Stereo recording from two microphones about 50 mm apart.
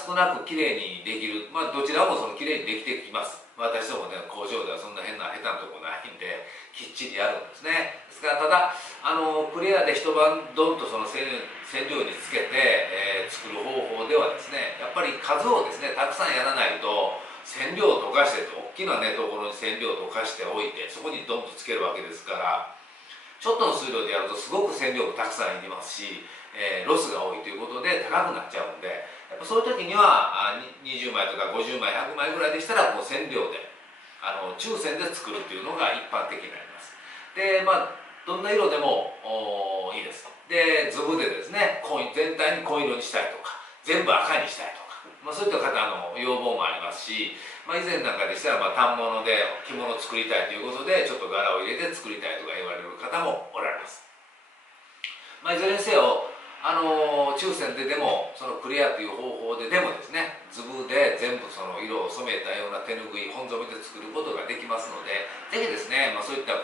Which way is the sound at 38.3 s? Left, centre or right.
Centre.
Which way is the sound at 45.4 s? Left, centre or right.
Centre.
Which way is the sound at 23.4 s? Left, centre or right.
Centre.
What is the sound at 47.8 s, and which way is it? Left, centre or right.
A man's voice, right.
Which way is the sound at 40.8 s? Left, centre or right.
Right.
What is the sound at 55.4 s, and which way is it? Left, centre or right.
A man's voice, centre.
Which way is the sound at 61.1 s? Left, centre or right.
Centre.